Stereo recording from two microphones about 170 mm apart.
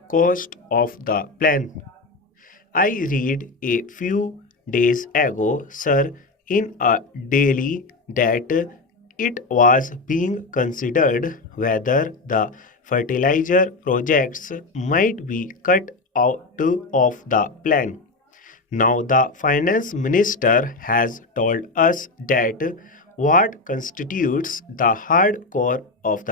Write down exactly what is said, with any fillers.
Cost of the plan. I read a few days ago, sir, in a daily that it was being considered whether the fertilizer projects might be cut out of the plan. Now, the finance minister has told us that what constitutes the hardcore of the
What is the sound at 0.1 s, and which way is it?
Speech, 55° left (ahead or behind).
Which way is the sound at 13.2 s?
50° left (ahead or behind).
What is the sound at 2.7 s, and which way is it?
Speech, 55° left (ahead or behind).